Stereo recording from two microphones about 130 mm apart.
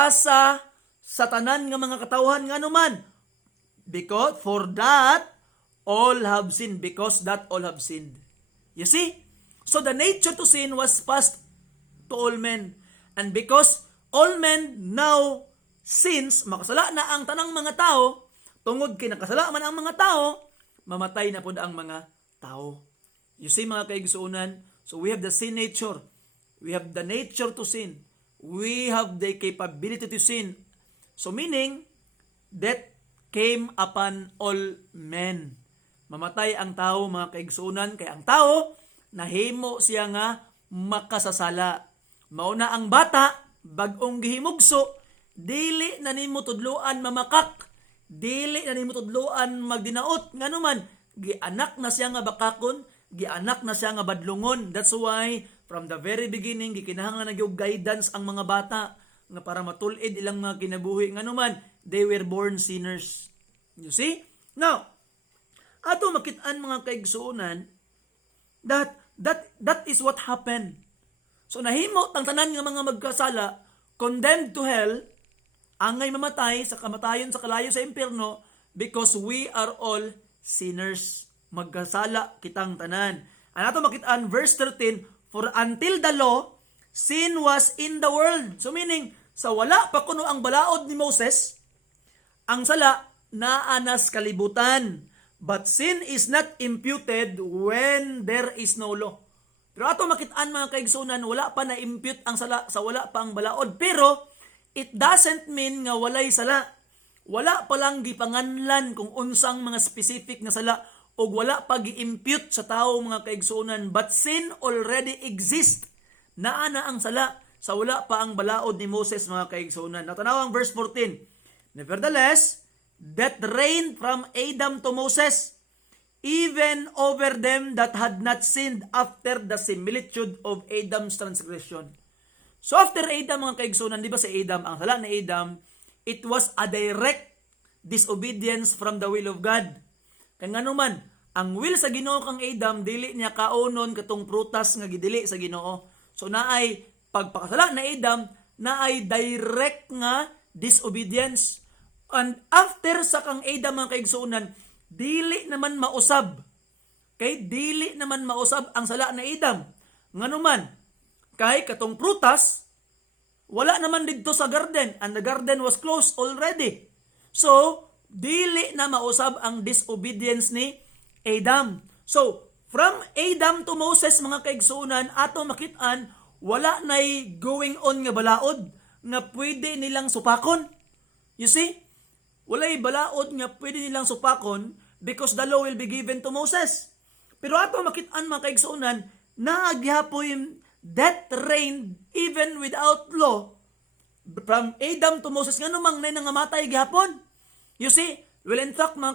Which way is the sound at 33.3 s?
15° left (ahead or behind).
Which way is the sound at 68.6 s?
10° left (ahead or behind).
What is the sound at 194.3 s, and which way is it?
A man's voice, 25° left (ahead or behind).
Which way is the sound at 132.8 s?
15° left (ahead or behind).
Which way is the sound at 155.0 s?
15° left (ahead or behind).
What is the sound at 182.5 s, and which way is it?
Speech, 15° left (ahead or behind).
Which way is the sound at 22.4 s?
10° left (ahead or behind).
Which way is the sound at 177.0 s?
15° left (ahead or behind).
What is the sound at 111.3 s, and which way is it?
A man's voice, 15° left (ahead or behind).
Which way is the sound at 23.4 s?
15° left (ahead or behind).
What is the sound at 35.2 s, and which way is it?
A man's voice, 15° left (ahead or behind).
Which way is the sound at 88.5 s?
15° left (ahead or behind).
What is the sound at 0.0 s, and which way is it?
Speech, 15° left (ahead or behind).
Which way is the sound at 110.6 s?
15° left (ahead or behind).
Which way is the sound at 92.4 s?
15° left (ahead or behind).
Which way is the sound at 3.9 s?
5° left (ahead or behind).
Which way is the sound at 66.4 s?
10° left (ahead or behind).